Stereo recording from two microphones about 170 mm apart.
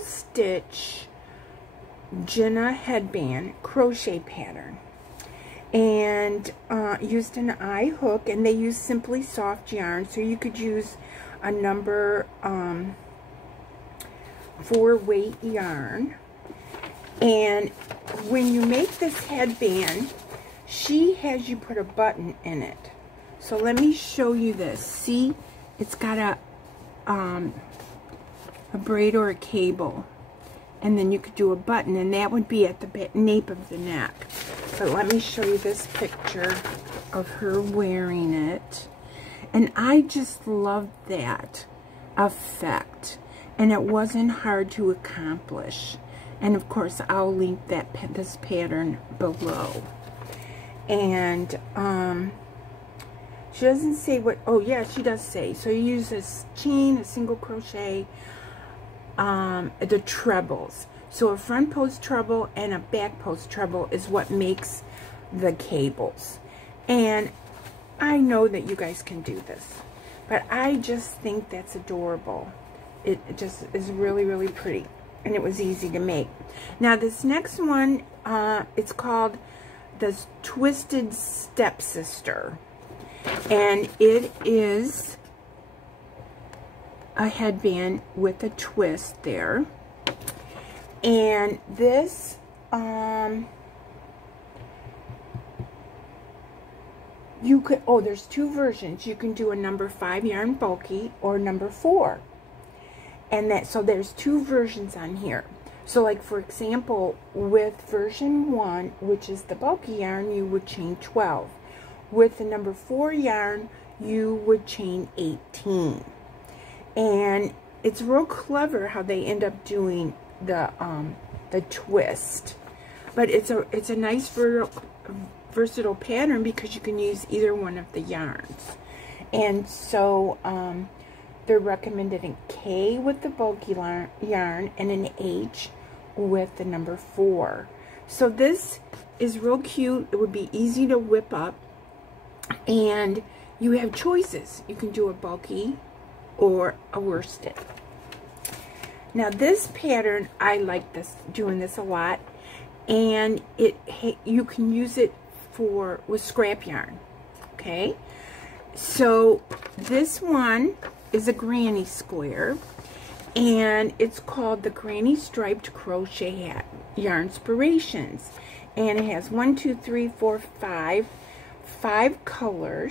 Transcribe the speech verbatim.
stitch Jenna headband crochet pattern, and uh, used an eye hook, and they use Simply Soft yarn, so you could use a number um, four weight yarn. And when you make this headband, she has you put a button in it. So let me show you this. See, it's got a um, a braid or a cable, and then you could do a button, and that would be at the nape of the neck. But let me show you this picture of her wearing it, and I just love that effect, and it wasn't hard to accomplish. And of course, I'll link that this pattern below. And um, she doesn't say what. Oh yeah, she does say. So you use this chain, a single crochet, um, the trebles. So a front post treble and a back post treble is what makes the cables. And I know that you guys can do this, but I just think that's adorable. It, it just is really, really pretty. And it was easy to make. Now this next one, uh, it's called the Twisted Stepsister. And it is a headband with a twist there. And this, um, you could, oh, there's two versions. You can do a number five yarn bulky or number four. And that, so there's two versions on here. So like for example, with version one, which is the bulky yarn, you would chain twelve. With the number four yarn, you would chain eighteen. And it's real clever how they end up doing the um the twist. But it's a it's a nice versatile versatile pattern because you can use either one of the yarns. And so um they're recommended in K with the bulky yarn and an H with the number four. So this is real cute. It would be easy to whip up, and you have choices. You can do a bulky or a worsted. Now this pattern, I like this, doing this a lot, and it you can use it for with scrap yarn. Okay, so this one is a granny square, and it's called the Granny Striped Crochet Hat Yarnspirations, and it has one, two, three, four, five, five colors.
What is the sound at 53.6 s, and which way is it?
Speech, 10° left (ahead or behind).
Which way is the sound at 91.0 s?
10° left (ahead or behind).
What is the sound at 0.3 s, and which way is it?
Speech, 10° left (ahead or behind).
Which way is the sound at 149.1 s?
10° left (ahead or behind).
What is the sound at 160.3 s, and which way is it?
Speech, centre (ahead or behind).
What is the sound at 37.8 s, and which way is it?
Speech, 15° right (ahead or behind).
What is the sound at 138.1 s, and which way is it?
A woman's voice, 10° left (ahead or behind).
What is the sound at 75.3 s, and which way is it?
A woman's voice, 10° left (ahead or behind).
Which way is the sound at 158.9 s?
Centre (ahead or behind).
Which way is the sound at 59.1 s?
15° left (ahead or behind).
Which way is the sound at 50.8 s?
10° left (ahead or behind).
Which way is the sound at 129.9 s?
15° left (ahead or behind).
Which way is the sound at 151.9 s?
10° left (ahead or behind).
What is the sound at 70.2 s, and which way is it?
A woman's voice, 10° left (ahead or behind).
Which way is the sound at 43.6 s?
10° right (ahead or behind).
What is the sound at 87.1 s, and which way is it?
Speech, 5° right (ahead or behind).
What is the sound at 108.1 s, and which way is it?
Speech, 20° left (ahead or behind).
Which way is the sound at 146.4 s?
Centre (ahead or behind).